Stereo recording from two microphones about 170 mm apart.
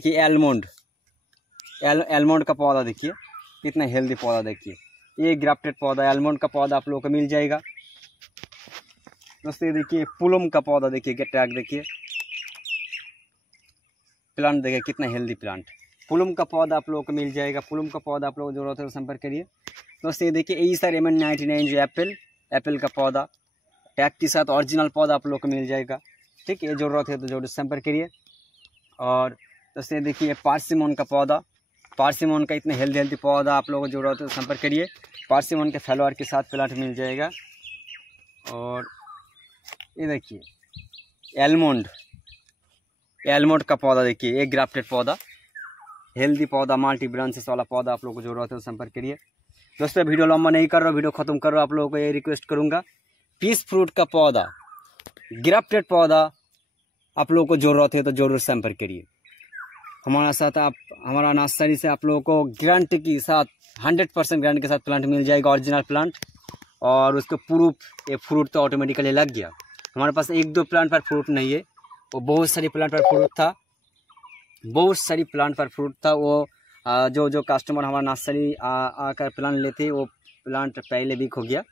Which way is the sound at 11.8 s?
5° right (ahead or behind).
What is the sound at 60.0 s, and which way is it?
Speech, 50° left (ahead or behind).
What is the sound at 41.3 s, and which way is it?
Speech, 10° left (ahead or behind).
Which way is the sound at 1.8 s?
25° left (ahead or behind).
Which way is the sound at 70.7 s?
5° left (ahead or behind).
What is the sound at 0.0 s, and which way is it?
Speech, 35° left (ahead or behind).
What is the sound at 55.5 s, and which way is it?
Speech, 20° left (ahead or behind).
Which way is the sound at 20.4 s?
20° left (ahead or behind).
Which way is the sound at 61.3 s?
55° left (ahead or behind).